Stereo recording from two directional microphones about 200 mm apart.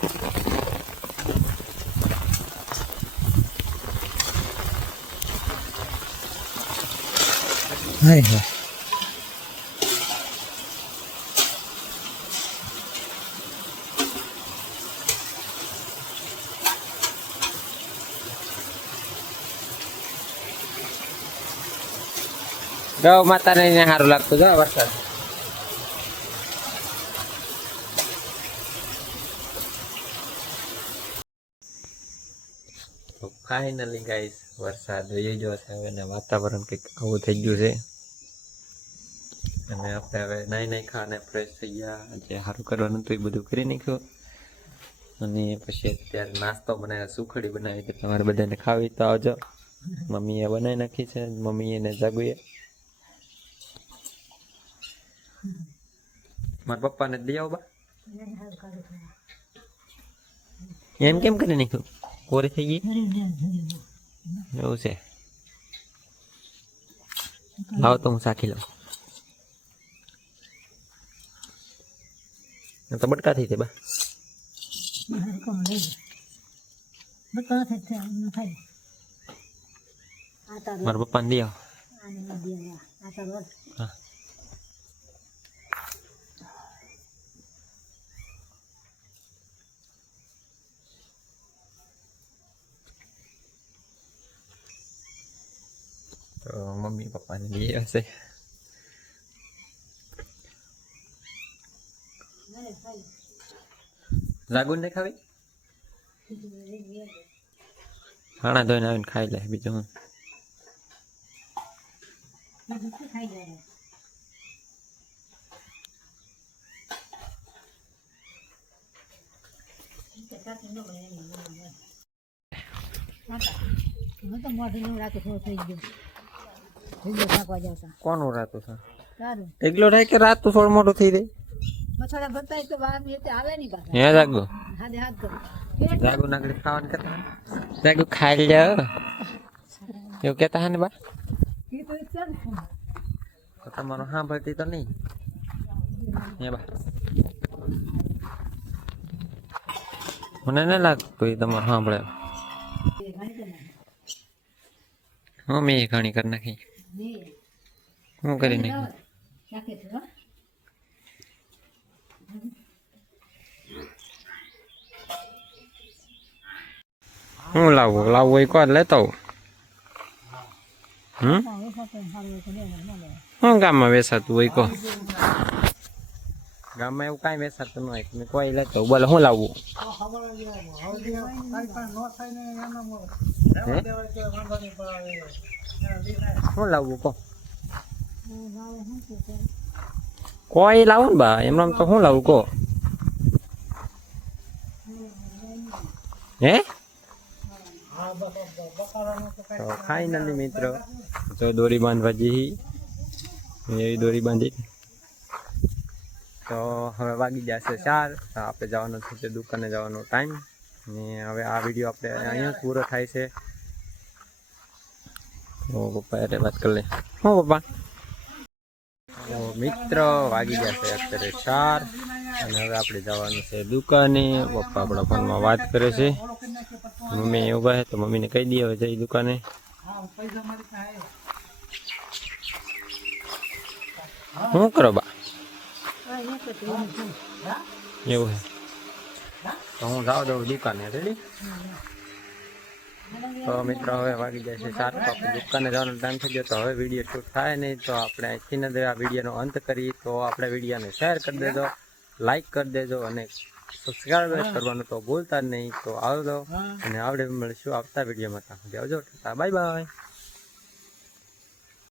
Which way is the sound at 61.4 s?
Centre (ahead or behind).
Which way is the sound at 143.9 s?
10° left (ahead or behind).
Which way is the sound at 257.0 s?
10° left (ahead or behind).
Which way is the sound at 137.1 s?
60° right (ahead or behind).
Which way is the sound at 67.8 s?
5° right (ahead or behind).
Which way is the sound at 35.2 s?
15° left (ahead or behind).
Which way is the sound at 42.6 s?
5° right (ahead or behind).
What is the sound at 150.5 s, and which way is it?
Speech, 10° right (ahead or behind).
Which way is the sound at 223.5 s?
35° left (ahead or behind).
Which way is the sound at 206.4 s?
5° left (ahead or behind).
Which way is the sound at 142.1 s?
25° right (ahead or behind).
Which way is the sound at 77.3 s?
15° left (ahead or behind).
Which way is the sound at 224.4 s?
25° right (ahead or behind).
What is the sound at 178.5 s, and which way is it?
Speech, 35° left (ahead or behind).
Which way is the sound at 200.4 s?
5° left (ahead or behind).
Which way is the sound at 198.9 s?
45° left (ahead or behind).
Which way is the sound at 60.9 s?
15° left (ahead or behind).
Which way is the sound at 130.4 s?
15° right (ahead or behind).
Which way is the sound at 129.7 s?
35° left (ahead or behind).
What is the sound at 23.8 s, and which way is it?
Speech, centre (ahead or behind).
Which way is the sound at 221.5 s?
15° left (ahead or behind).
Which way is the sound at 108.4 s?
10° right (ahead or behind).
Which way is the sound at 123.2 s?
35° left (ahead or behind).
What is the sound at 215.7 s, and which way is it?
Speech, 10° right (ahead or behind).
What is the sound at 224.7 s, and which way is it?
Speech, 10° right (ahead or behind).